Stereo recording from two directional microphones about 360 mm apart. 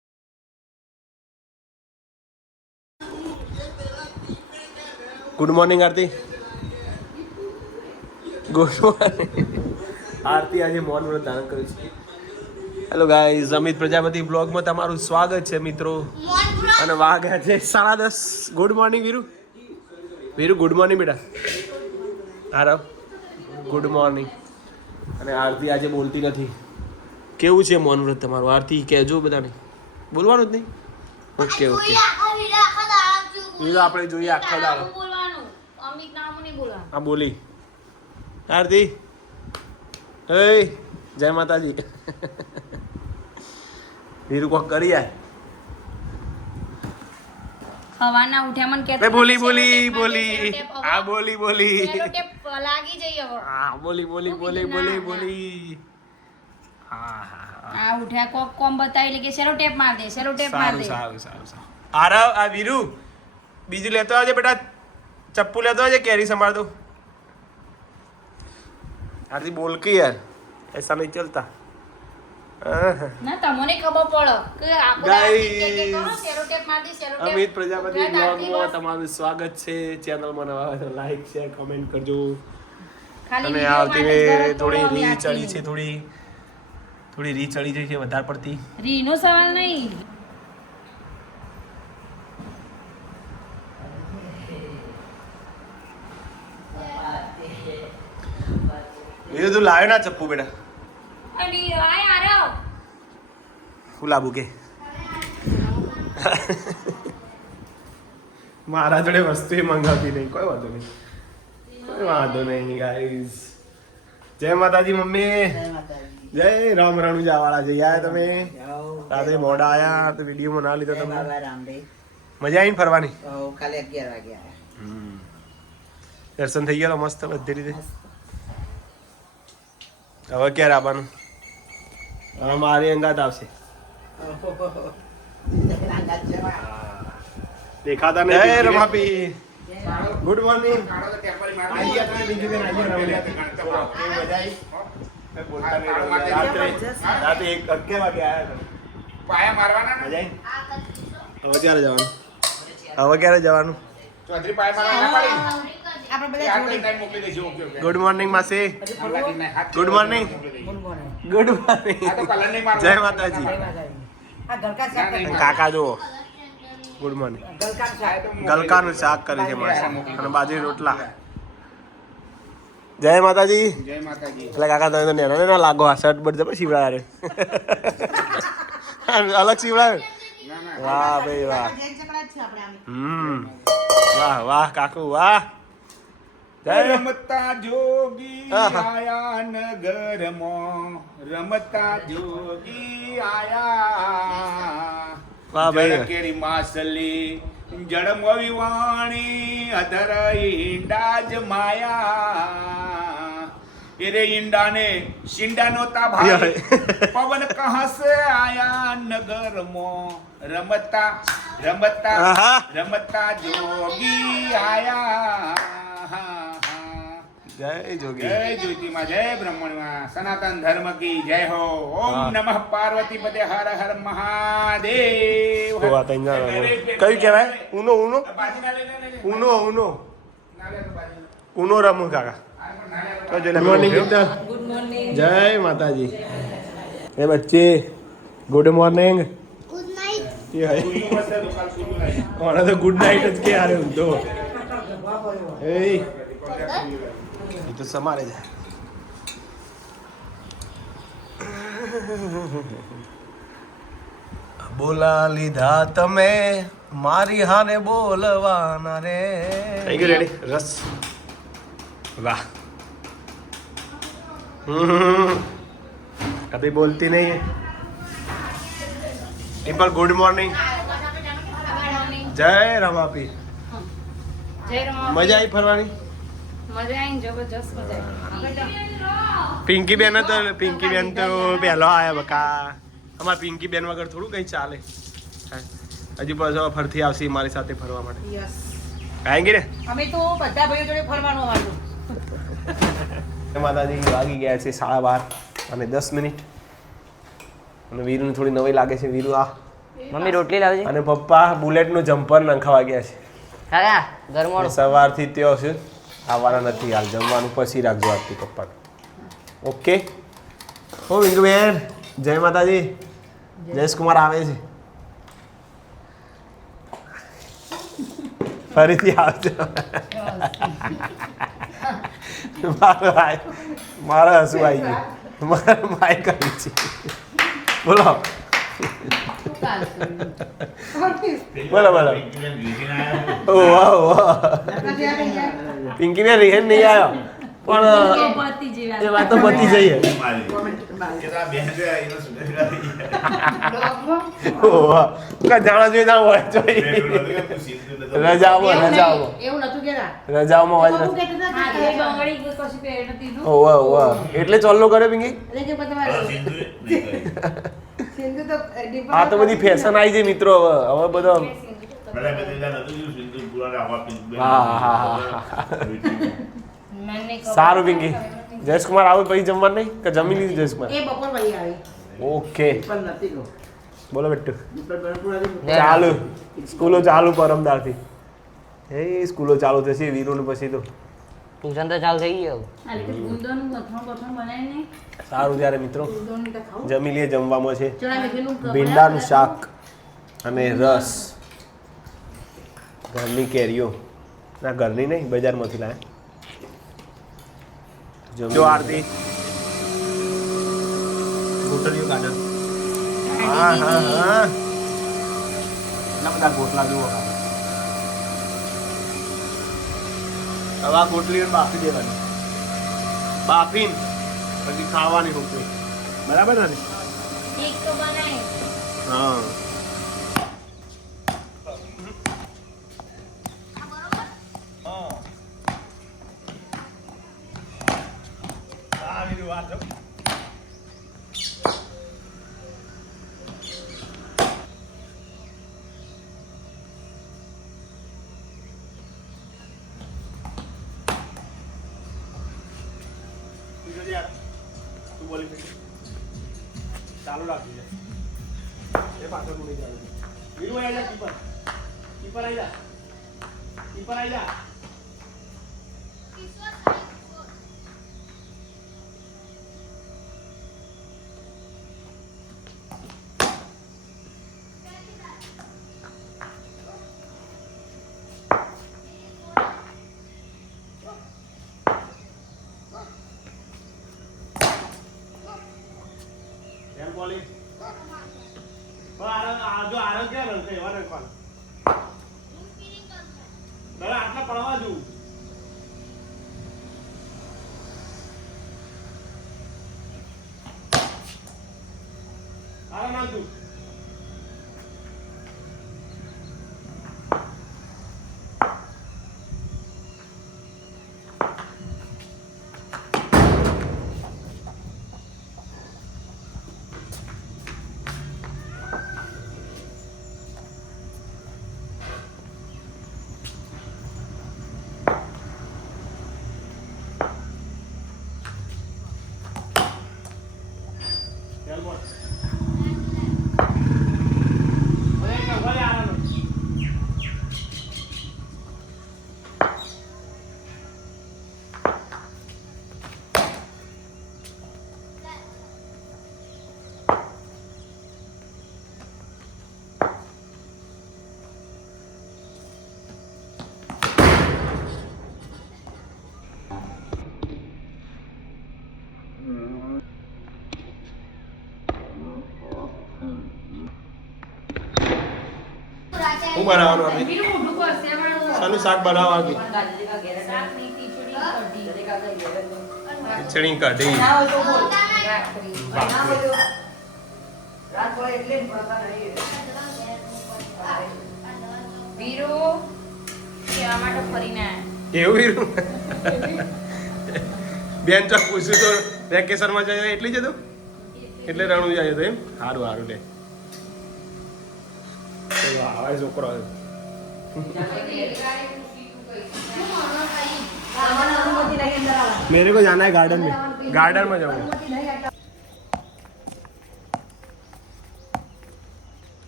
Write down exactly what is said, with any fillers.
Good morning आरती. Good morning. આરતી આજે મૌન વ્રત ધારણ કર્યું છે. હેલો ગાઈઝ, અમિત પ્રજાપતિ બ્લોગમાં તમારું સ્વાગત છે મિત્રો. અને વાગ્યા છે સાડા દસ. Good morning Viru. Viru good morning બેટા. Aarav good morning. અને આરતી આજે બોલતી નથી. કેવું છે મૌન વ્રત તમારું? આરતી કહેજો બધાને. બોલવાનું જ નહીં? Okay okay. વીરુ આપણે જોઈએ આખા દાડો. હા બોલી આરતી. હે જય માતાજી. વીરુ કોક કરી યાર. હવાના ઉઠ્યા મન કે બોલી બોલી બોલી આ બોલી બોલી પેલો ટેપ લાગી જઈ હવે. હા બોલી બોલી બોલી બોલી બોલી. હા હા આ ઉઠ્યા કોક કોમ બતાવી લે કે સેલો ટેપ માર દે સેલો ટેપ માર દે. સારું સારું સારું. આરવ આ વીરુ બીજું લેતો આવજે બેટા. ચપ્પુ લેતો આવજે. કેરી સંભાળ દો. आरती बोल के यार, ऐसा नहीं चलता ना. तमोने खबर पड़ो કે આપણે કે કે કરો સેલો ટેપ માર દી સેલો ટેપ. અમિત પ્રજાપતિ બ્લોગમાં તમારું સ્વાગત છે. ચેનલમાં નવા હોય તો લાઈક શેર કમેન્ટ કરજો. અને આરતી મે થોડી રી ચડી છે. થોડી થોડી રી ચડી જઈ છે વધારે પડતી. રી નો સવાલ નહીં. ये तो लायो ना चप्पू बेटा. अरे आय आरो फुलाबू के मारा जोड़े वस्तु ही मंगाती नहीं. कोई वांधो नहीं, कोई वांधो नहीं गाइस. जय माताजी मम्मी. जय राम रણુજા વાળા જઈ આયા તમે. રાતે મોડા આયા તો વિડિયો બના લીધો તમે. મજા આવી ફરવાની? કાલે અગિયાર વાગે આયા. હમ દર્શન થઈ ગયા મસ્ત બધી રીતે. હવે ક્યારે આવવાનું? હવે મારી અંગાત આવશે. દેખાતા નહીં. જય રમાપી. Good morning. આઈયા તમે બીજી બેન આઈયા રમલિયા કેવી મજા આવી? મે બોલતા નહીં. રાત્રે રાતે એક અગિયાર વાગે આયા તમે. પાયા મારવાના મજા આવી. હવે ક્યારે જવાનું? હવે ક્યારે જવાનું? ચૌધરી પાયા મારવાના પાડી. गुड मॉर्निंग मासी. Good morning. Good morning. जय माताजी. काका जो गुड मॉर्निंग. ગલકાનું શાક કરે છે માસી અને બાજરી રોટલા. જય માતાજી. જય માતાજી. એટલે કાકા તમે તો નેના નેના લાગો. આ શર્ટ બટ જબર શિવડાવે અલગ શિવડાવે. વાહ ભાઈ વાહ. હમ વાહ વાહ કાકુ વાહ. જય રમતા જોગી આયા નગરમાં, રમતા જોગી આયા. વાહ ભાઈ. કેરી માસલી જળમ વિવાણી અધર ઈંડા જ માયા. એરે ઈંડા ને શિંડા નોતા ભાઈ, પવન કહા સે આયા નગર માં, રમતા રમતા રમતા જોગી આયા. જય જોગી. જય જોગી માં. જય બ્રહ્મણ માં. સનાતન ધર્મ કી જય હો. ઓમ નમઃ પાર્વતી પદે હર હર મહાદેવ. તો આ તંજા કયું કહેવાય? ઉનો ઉનો ઉનો ઉનો ઉનો રમો કાકા. Good morning. Good morning. જય માતાજી. એ બચ્ચે ગુડ મોર્નિંગ. Good night. ये है और तो गुड नाइट જ કે આરે તો એ તો સમારે જાય. બોલા લીધા તમે મારી હારે બોલવાના રે. થઈ ગયું રેડી? રસ. વાહ. कभी बोलती नहीं है. Dimple good morning. जय रमापी. जय रमापी. मजा आई फरवानी? मजा आई जबरदस्त मजा आई. पिंकी बेन तो पिंकी बेन तो पहला आया बका. અમાર પિંકી બેન વગર થોડું કઈ ચાલે. હજી પાછો ફરથી આવશે મારી સાથે ફરવા માટે. યસ આएंगे ને અમે તો બધા ભાઈઓ જોડે ફરવાનું આવવાનું. માતાજી વાગી ગયા છે સાડા બાર અને દસ મિનિટ અને વીરુને થોડી નવી લાગે છે. વીરુ આ મમ્મી રોટલી લાવજે અને પપ્પા બુલેટનું જમ્પર નંખાવા ગયા છે. કાકા ગરમાળો સવારથી ત્યો છે આવવાના નથી. હાલ જમવાનું પછી રાખજો આપતી પપ્પાને. ઓકે હો વીરુ બેન. જય માતાજી. જયેશ કુમાર આવે છે. ફરીથી આવજો. મારો મારો હસવું આવી ગયું. મારે માઇક આવી છે. બોલો બોલો બોલો. વાહ વાહ. પિંકીને રિહેન નહીં આવ્યો પણ એ વાત તો પતી જઈએ. જાણો જોઈએ ના હોય રજાઓ રજાઓ રજાઓમાં એટલે ચોલ્લો કરે પિંકી. આ તો બધી ફેશન આવી છે મિત્રો. હવે બધો હા હા હા. સારું પિંકી. જયેશકુમાર આવે પછી જમવાનું નહીં કે જમી લીધું જયેશકુમાર? ઓકે બોલો બેટુ. ચાલુ સ્કૂલો ચાલુ પરમદારથી. હે સ્કૂલો ચાલુ થશે વીરુને પછી તો ટ્યુશન તો ચાલુ થઈ ગયું. સારું ત્યારે મિત્રો જમી લઈએ. જમવામાં છે ભીંડાનું શાક અને રસ. ઘરની કેરીઓ ના ઘરની નહીં બજારમાંથી લાવે. જો આરતી ગોટલીઓ ગાર્ડન. હા હા હા ના બધા ગોટલા જુઓ. હવે આ ગોટલી બાફી દેવાની. બાફીને પછી ખાવાની હોતી. બરાબર ને? એક તો બનાય. હા ચાલુ રાખી એ પાછળ મુડી ચાલુ. વીરુ આવી જા. કીપર કીપર આવી જા. કીપર આવી જા. બોલી બરાબર. આ જો આરોગ્ય રંગે એવા રાખવાનું. બરાબર આટલા પડવા દઉં. આરા નાખ દઉં. હું બનાવવાનું આપણે શાનું શાક બનાવવાનું? ખીચડી કઢી. એવું વીરુ બેન તો પૂછ્યું તો વેકેશનમાં જાય એટલી જતો એટલે રણું જાય તો એમ. સારું સારું લે. આવે છોકરો मेरे को जाना है गार्डन में. गार्डन में जाऊंगा.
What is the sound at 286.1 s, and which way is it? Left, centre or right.
A man's voice, centre.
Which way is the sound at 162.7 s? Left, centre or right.
Centre.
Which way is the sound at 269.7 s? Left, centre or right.
Centre.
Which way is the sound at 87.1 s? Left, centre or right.
Centre.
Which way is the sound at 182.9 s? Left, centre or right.
Centre.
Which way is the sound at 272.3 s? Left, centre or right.
Centre.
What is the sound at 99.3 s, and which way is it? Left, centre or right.
A man's voice, centre.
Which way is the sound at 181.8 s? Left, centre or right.
Centre.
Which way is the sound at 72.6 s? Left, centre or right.
Centre.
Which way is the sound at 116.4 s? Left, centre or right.
Right.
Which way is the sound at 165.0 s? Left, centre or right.
Left.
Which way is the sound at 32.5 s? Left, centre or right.
Centre.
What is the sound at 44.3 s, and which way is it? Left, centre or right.
A man's voice, centre.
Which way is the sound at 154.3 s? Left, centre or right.
Centre.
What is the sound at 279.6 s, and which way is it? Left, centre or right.
A man's voice, centre.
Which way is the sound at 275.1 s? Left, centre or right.
Centre.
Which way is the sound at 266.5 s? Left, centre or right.
Centre.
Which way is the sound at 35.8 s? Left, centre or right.
Centre.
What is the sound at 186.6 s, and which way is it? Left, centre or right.
Speech, centre.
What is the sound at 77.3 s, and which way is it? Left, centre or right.
Speech, centre.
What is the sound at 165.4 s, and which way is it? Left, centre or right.
A woman's voice, centre.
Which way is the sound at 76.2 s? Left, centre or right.
Centre.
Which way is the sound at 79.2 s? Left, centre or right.
Centre.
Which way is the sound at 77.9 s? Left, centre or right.
Centre.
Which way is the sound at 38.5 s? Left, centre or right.
Centre.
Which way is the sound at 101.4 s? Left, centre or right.
Left.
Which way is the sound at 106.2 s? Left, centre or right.
Centre.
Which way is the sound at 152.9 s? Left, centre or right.
Centre.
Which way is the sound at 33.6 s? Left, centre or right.
Centre.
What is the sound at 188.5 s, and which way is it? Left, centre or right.
A man's voice, centre.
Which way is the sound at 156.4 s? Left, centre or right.
Centre.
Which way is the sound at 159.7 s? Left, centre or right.
Centre.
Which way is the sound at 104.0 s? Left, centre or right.
Centre.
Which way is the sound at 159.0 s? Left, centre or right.
Left.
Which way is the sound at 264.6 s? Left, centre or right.
Centre.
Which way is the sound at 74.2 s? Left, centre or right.
Centre.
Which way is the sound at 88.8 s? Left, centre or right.
Centre.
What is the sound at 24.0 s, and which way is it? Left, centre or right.
A man's voice, centre.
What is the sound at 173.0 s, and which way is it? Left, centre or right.
A man's voice, centre.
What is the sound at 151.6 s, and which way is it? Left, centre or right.
Speech, centre.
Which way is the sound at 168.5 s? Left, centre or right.
Centre.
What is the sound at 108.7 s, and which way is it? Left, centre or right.
A man's voice, centre.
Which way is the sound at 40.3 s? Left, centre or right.
Centre.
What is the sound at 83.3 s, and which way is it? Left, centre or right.
Speech, centre.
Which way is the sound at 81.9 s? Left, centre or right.
Centre.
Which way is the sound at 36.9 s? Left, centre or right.
Centre.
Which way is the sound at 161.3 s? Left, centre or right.
Centre.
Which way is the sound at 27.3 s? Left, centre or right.
Left.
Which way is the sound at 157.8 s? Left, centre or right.
Centre.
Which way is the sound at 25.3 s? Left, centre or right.
Centre.